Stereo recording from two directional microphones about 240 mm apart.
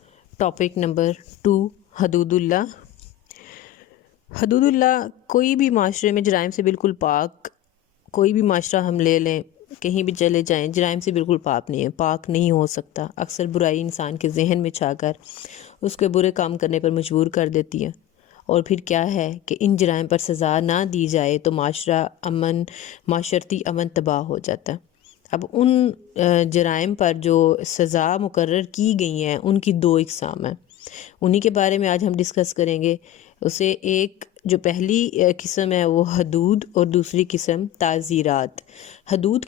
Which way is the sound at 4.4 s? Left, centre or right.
Left.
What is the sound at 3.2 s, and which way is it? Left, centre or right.
Sniff, left.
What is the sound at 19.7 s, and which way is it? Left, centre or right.
Speech, left.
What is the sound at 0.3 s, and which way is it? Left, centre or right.
Speech, left.